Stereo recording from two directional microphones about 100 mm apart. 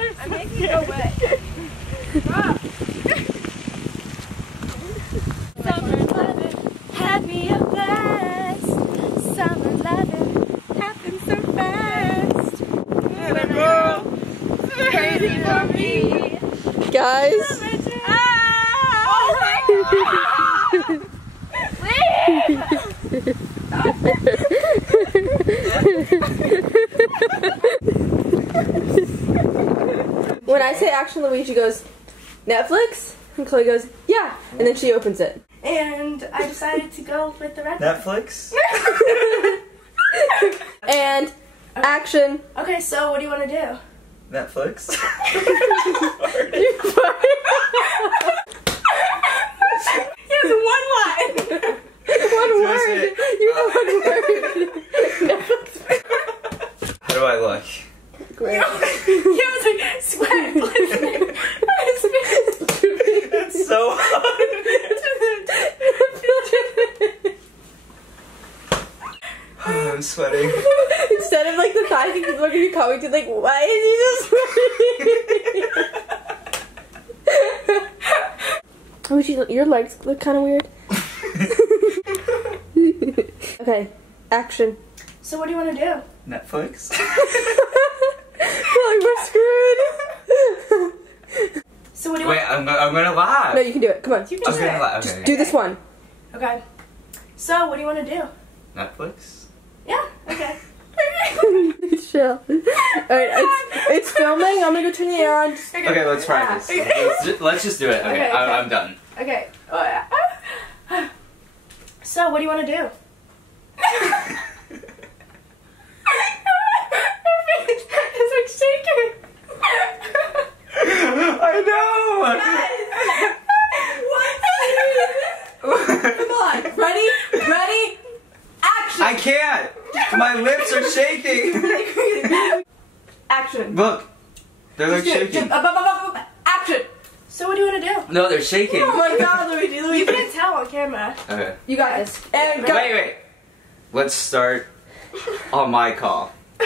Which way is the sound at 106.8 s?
10° left (ahead or behind).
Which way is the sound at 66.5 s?
40° right (ahead or behind).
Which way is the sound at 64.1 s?
Centre (ahead or behind).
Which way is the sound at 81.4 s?
20° right (ahead or behind).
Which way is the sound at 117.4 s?
Centre (ahead or behind).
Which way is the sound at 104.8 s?
20° left (ahead or behind).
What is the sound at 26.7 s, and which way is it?
Vehicle, 15° right (ahead or behind).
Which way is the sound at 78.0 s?
Centre (ahead or behind).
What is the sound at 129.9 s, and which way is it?
Speech, 5° right (ahead or behind).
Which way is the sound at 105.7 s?
5° right (ahead or behind).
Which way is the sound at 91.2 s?
35° right (ahead or behind).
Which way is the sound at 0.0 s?
50° left (ahead or behind).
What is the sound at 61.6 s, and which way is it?
Chuckle, 25° right (ahead or behind).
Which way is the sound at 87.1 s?
20° right (ahead or behind).